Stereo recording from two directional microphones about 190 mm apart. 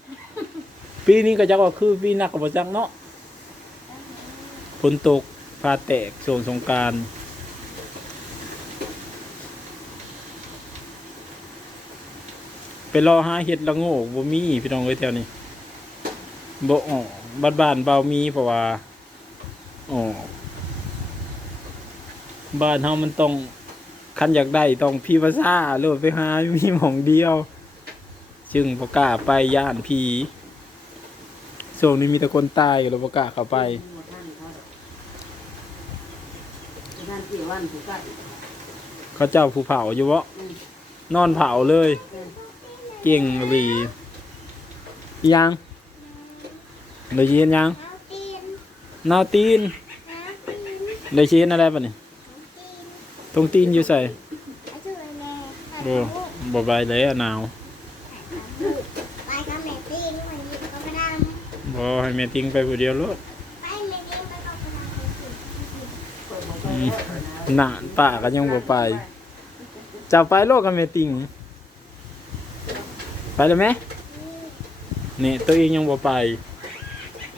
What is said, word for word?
ปีนี้ก็จักว่าคือปีนักก็บ่จักเนาะฝนตกฟ้าแตกช่วงสงกรานต์ไปรอหาเห็ดละโงกบ่มีพี่น้องเอ้ยแถวนี้บ่ออกบ้านๆเบามีเพราะว่าอ๋อบ้านเฮามันต้องคันอยากได้ต้องพี่ภาษาโลดไปหามีหม่องเดียวจึงบ่กล้าไปย่านผีช่วงนี้มีแต่คนตายแล้วบ่กล้าเข้าไปเขาเจ้าผู้เผาอยู่บ่นอนเผาเลยเก่งหลียังเลยเย็นยังนาวตีนเลยเย็นอะไรป่ะนี่ตรงตีนอยู่ใส่โอ้บ่ใบเลยอะหนาวบ่ให้แม่ติ้งไปผู้เดียวรถหนานป่าก็ยังบ่ไปจะไปโลกกับแม่ติ้งไปเลยไหมเนี่ยตัวเองยังบ่ไป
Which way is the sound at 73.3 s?
10° left (ahead or behind).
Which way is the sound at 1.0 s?
5° right (ahead or behind).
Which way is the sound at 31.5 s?
10° left (ahead or behind).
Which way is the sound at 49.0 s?
Centre (ahead or behind).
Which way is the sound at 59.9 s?
50° left (ahead or behind).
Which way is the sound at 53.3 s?
5° left (ahead or behind).